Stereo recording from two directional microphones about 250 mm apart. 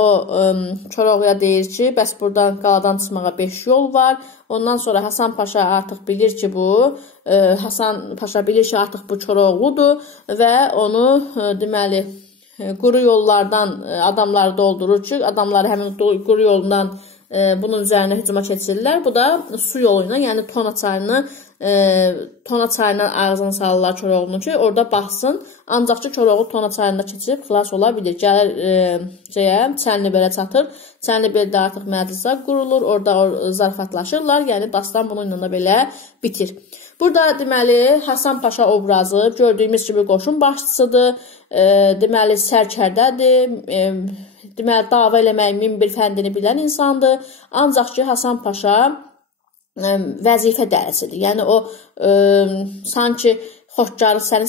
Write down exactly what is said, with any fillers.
O Koroğluya deyir ki, bəs buradan qaladan çıxmağa beş yol var. Ondan sonra Hasan Paşa artıq bilir ki, bu Hasan Paşa bilir ki, artıq bu Koroğludur və onu deməli quru yollardan adamları doldurur ki, adamları həmin quru yolundan bunun üzərinə hücuma keçirirlər. Bu da su yoluyla, yəni Tona çayını Tona çayından ağzını salırlar Koroğlunun ki, orada baxsın. Ancaq ki, Koroğlu Tona çayında keçib xilas ola bilir. Gəlir Çənlibelə çatır. Çənlibeldə artıq məclislər qurulur, orada zarafatlaşırlar. Yəni, dastan bununla da belə bitir. Burada deməli, Hasan Paşa obrazı gördüyümüz kimi qoşun başçısıdır. Deməli, sərkərdədir. Deməli, dava eləmək min bir fəndini bilən insandır. Ancaq ki, Hasan Paşa vəzifə dərisidir. Yəni, o sanki Xotkarı səni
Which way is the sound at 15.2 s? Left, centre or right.
Left.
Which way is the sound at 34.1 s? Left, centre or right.
Left.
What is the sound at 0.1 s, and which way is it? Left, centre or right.
Speech, left.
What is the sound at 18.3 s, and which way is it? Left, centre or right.
A woman's voice, left.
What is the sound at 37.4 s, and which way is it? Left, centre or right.
A woman's voice, left.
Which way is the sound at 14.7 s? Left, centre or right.
Left.